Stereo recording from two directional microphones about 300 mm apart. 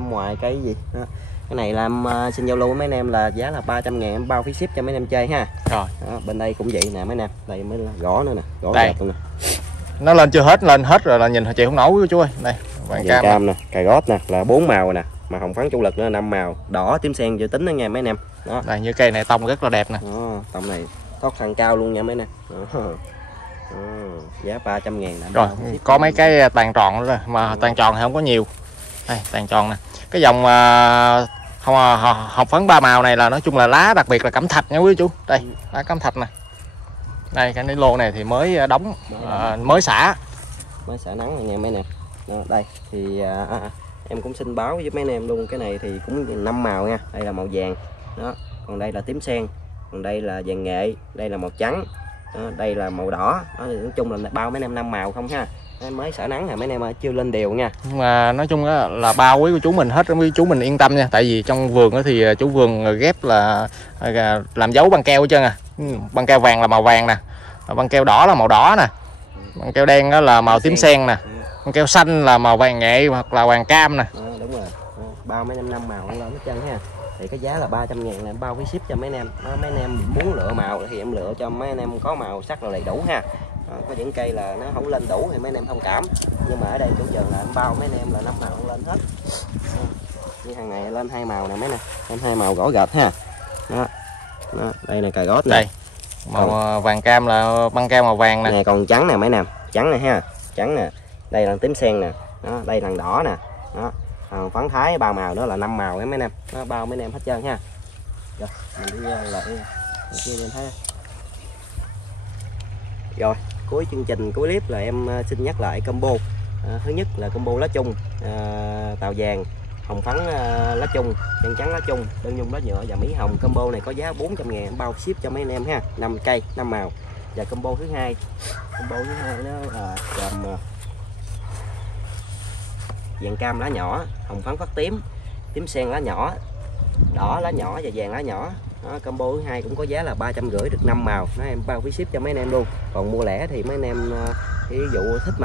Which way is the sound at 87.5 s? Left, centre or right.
Centre.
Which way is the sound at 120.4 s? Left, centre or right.
Left.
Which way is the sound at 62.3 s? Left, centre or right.
Centre.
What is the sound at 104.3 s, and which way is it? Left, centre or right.
Speech, centre.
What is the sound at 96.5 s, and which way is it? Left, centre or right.
Speech, centre.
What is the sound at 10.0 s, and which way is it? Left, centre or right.
Speech, centre.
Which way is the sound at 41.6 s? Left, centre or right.
Centre.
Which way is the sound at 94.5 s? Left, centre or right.
Centre.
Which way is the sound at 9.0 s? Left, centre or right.
Centre.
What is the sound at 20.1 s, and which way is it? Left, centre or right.
Speech, centre.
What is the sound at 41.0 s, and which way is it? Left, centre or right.
Speech, centre.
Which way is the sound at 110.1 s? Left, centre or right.
Centre.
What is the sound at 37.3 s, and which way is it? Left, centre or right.
Speech, centre.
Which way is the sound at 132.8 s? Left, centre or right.
Centre.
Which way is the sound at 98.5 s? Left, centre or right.
Centre.